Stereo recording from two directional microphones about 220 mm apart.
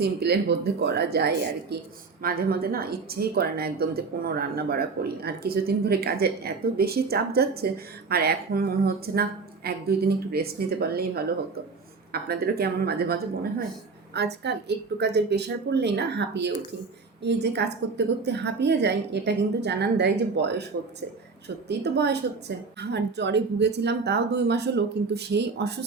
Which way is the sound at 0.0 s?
50° right (ahead or behind).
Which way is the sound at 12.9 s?
45° right (ahead or behind).